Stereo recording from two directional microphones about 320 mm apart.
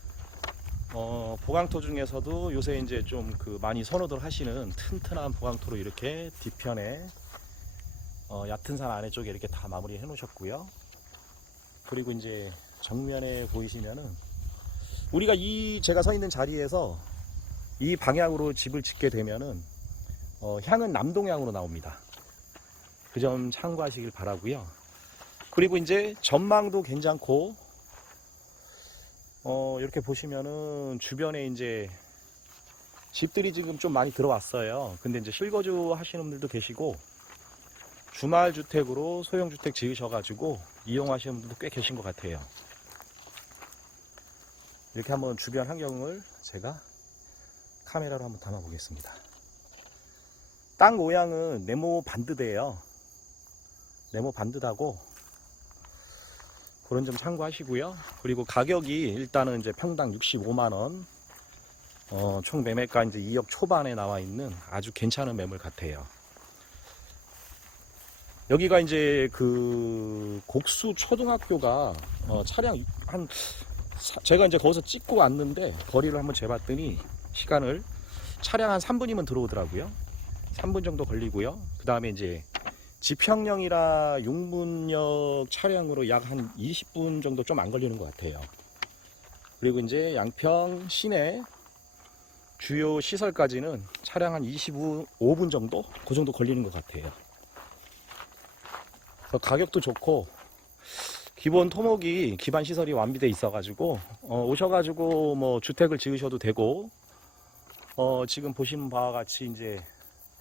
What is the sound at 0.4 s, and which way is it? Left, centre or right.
Speech, centre.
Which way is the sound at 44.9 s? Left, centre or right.
Centre.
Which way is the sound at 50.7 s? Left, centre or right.
Centre.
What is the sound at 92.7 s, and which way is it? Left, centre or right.
Speech, centre.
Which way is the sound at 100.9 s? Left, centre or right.
Centre.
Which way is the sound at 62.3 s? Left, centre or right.
Centre.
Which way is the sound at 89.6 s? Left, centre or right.
Centre.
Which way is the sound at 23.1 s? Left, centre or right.
Centre.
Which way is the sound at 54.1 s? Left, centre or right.
Centre.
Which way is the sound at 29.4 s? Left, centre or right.
Centre.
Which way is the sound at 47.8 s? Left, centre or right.
Centre.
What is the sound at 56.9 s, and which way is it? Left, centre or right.
Speech, centre.